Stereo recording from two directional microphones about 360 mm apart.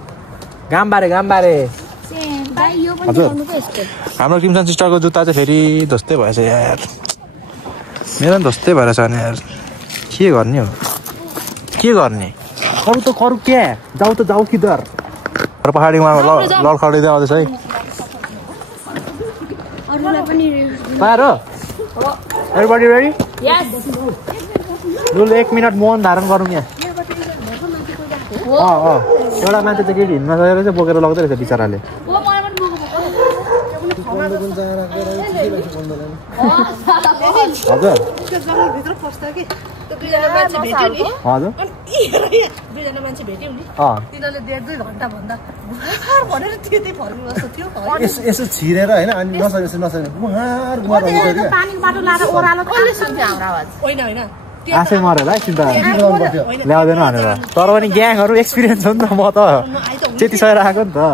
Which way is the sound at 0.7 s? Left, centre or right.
Centre.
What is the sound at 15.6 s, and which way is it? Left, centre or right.
Speech, centre.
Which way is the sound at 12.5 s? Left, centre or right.
Right.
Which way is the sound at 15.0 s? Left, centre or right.
Right.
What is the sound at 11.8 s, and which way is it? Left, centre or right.
Speech, centre.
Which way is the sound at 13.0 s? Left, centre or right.
Centre.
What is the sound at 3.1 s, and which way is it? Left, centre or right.
A man's voice, centre.